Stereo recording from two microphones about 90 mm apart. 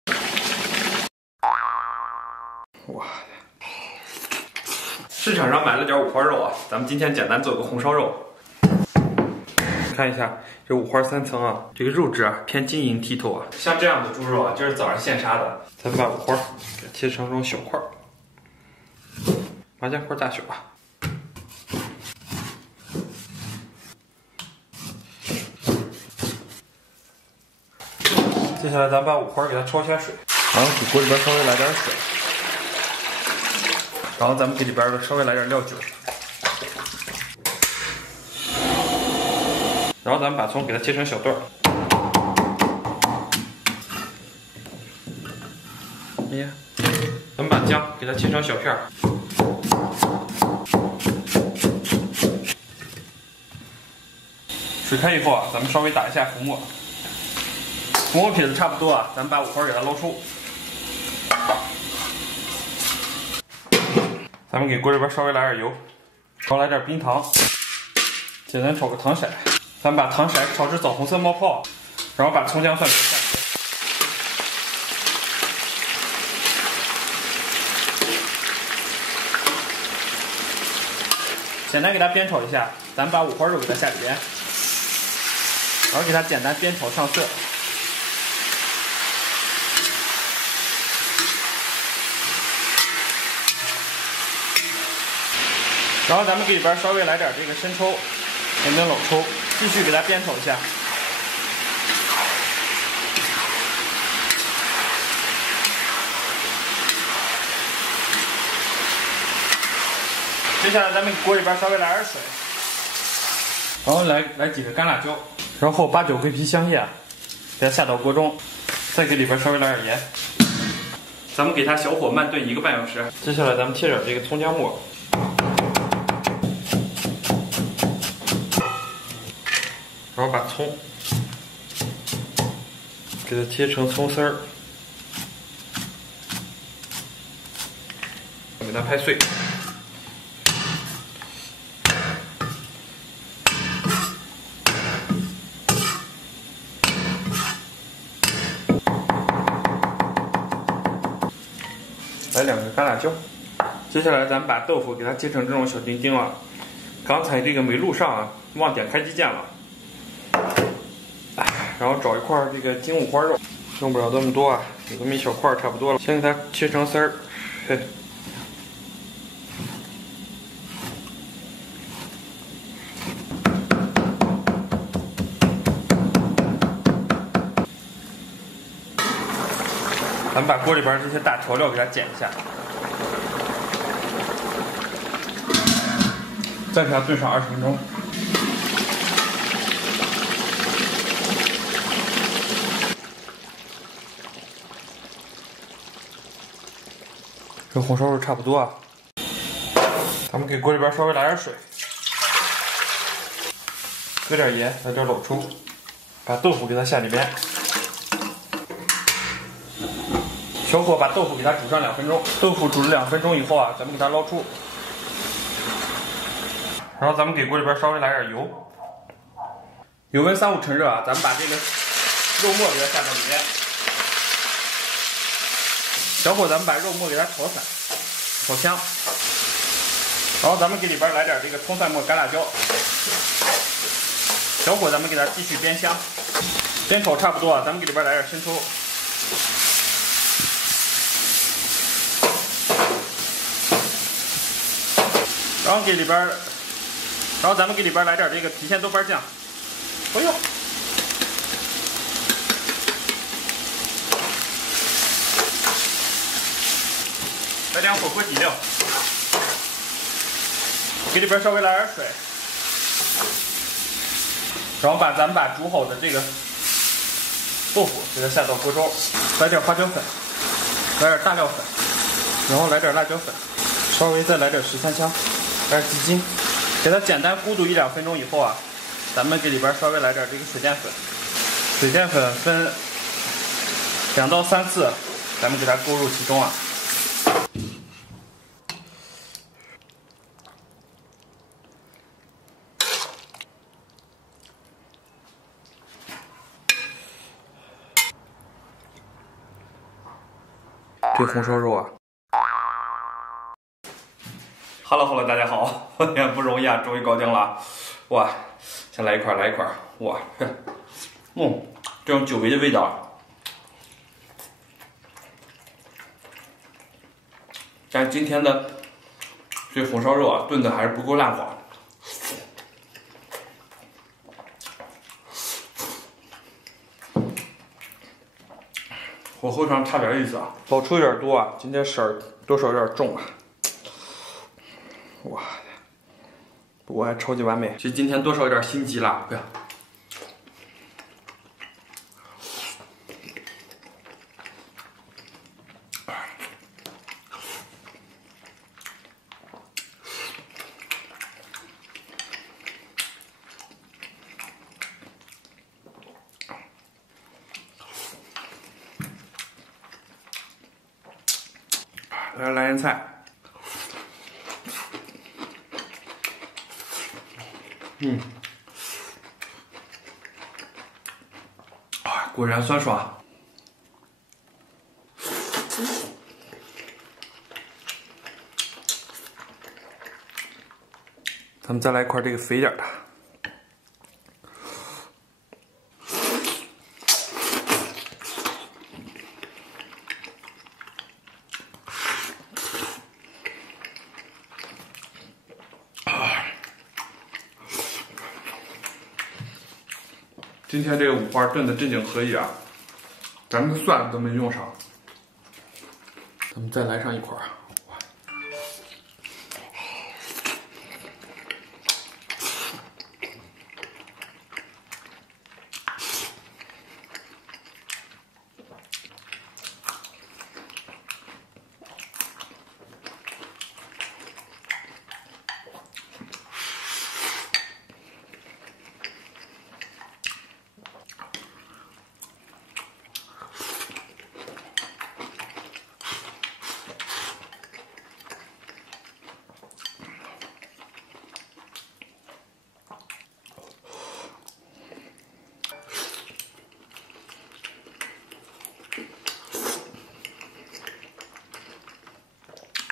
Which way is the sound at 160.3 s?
30° right (ahead or behind).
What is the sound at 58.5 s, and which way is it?
Speech, 40° right (ahead or behind).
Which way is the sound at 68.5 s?
35° right (ahead or behind).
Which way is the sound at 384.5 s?
30° right (ahead or behind).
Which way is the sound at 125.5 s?
5° right (ahead or behind).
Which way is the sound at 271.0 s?
40° right (ahead or behind).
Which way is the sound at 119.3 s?
35° right (ahead or behind).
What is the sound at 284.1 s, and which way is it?
Speech, 35° right (ahead or behind).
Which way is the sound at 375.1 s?
Centre (ahead or behind).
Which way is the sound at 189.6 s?
Centre (ahead or behind).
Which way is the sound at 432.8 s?
20° right (ahead or behind).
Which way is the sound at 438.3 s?
10° right (ahead or behind).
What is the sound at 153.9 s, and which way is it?
A man's voice, 30° left (ahead or behind).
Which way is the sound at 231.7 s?
35° right (ahead or behind).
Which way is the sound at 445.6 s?
5° right (ahead or behind).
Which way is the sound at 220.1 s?
50° right (ahead or behind).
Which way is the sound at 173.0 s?
5° left (ahead or behind).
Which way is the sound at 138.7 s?
Centre (ahead or behind).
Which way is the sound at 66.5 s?
35° right (ahead or behind).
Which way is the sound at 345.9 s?
Centre (ahead or behind).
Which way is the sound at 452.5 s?
5° right (ahead or behind).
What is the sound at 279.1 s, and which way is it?
Speech, 40° right (ahead or behind).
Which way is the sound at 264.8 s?
50° right (ahead or behind).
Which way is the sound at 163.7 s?
5° right (ahead or behind).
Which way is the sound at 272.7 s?
45° right (ahead or behind).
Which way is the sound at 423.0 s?
15° right (ahead or behind).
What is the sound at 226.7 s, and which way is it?
Speech, 50° right (ahead or behind).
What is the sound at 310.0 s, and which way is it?
Speech, centre (ahead or behind).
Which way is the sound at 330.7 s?
10° right (ahead or behind).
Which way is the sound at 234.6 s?
35° right (ahead or behind).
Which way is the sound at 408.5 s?
Centre (ahead or behind).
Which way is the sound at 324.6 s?
Centre (ahead or behind).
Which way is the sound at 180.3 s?
30° right (ahead or behind).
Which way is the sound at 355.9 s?
5° right (ahead or behind).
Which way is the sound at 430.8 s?
20° right (ahead or behind).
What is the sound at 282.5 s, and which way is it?
Speech, 35° right (ahead or behind).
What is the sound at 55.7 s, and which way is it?
Speech, 30° right (ahead or behind).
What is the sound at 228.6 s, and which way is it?
Speech, 45° right (ahead or behind).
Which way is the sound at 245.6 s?
35° right (ahead or behind).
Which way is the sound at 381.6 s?
30° right (ahead or behind).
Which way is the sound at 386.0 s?
Centre (ahead or behind).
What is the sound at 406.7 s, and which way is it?
Speech, 55° right (ahead or behind).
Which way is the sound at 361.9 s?
20° right (ahead or behind).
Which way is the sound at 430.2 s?
15° right (ahead or behind).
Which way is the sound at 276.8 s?
45° right (ahead or behind).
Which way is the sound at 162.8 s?
40° left (ahead or behind).